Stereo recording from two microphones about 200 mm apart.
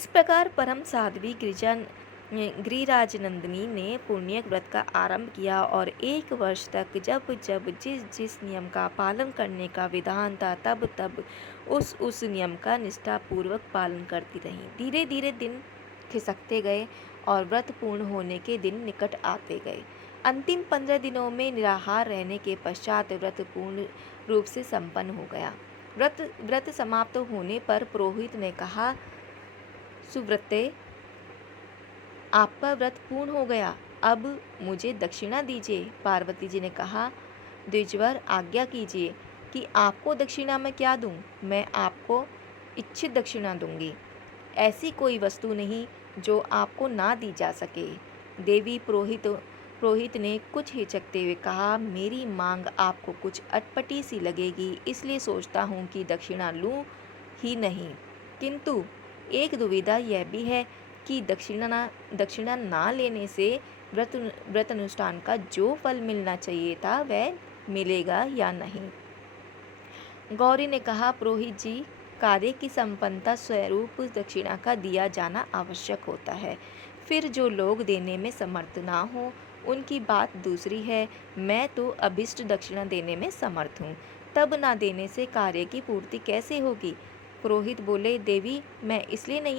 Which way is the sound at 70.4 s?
30° left (ahead or behind).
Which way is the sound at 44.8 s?
30° left (ahead or behind).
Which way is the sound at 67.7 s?
25° left (ahead or behind).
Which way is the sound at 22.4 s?
25° left (ahead or behind).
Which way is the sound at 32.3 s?
25° left (ahead or behind).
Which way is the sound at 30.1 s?
30° left (ahead or behind).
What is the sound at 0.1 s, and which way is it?
A woman's voice, 25° left (ahead or behind).